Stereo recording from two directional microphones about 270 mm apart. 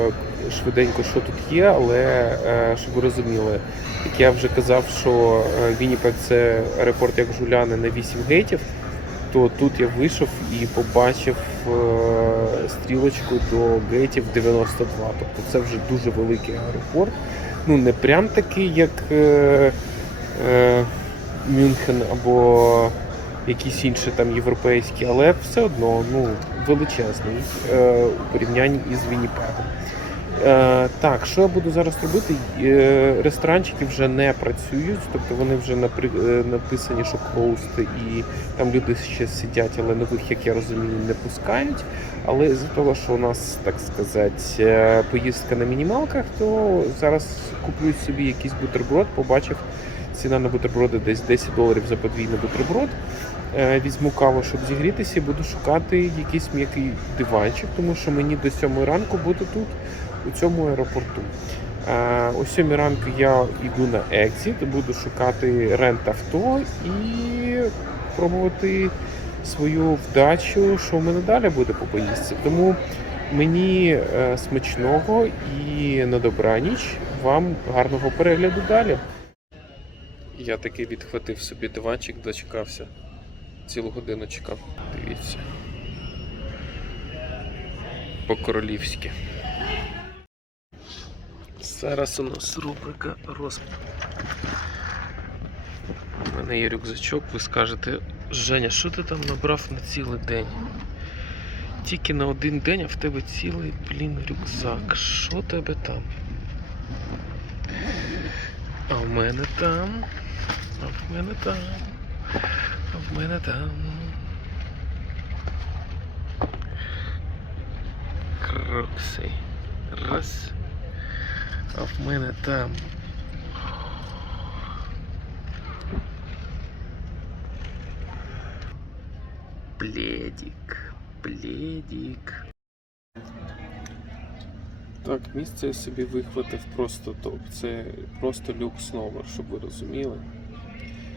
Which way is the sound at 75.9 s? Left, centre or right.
Centre.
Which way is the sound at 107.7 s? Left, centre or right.
Right.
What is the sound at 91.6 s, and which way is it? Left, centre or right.
Speech, centre.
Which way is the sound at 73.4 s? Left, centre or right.
Centre.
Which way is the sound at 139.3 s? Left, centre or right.
Centre.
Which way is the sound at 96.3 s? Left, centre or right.
Centre.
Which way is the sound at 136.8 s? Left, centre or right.
Centre.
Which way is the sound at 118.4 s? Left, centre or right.
Centre.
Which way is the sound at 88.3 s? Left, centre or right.
Centre.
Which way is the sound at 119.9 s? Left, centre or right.
Centre.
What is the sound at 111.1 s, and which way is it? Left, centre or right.
Speech, right.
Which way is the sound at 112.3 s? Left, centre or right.
Right.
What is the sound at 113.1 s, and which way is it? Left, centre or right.
Speech, right.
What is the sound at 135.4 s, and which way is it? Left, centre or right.
Speech, left.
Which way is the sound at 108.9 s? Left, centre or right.
Right.